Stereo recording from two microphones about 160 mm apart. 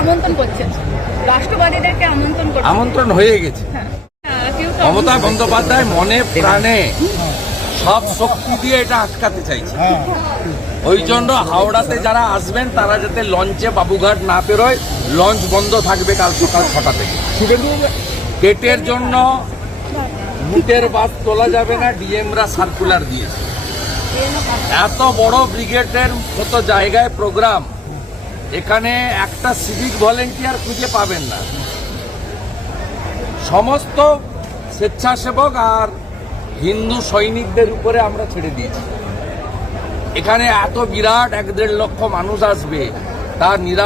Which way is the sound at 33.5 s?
Centre (ahead or behind).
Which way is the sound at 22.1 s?
Centre (ahead or behind).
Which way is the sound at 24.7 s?
5° right (ahead or behind).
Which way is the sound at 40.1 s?
5° left (ahead or behind).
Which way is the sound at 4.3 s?
65° left (ahead or behind).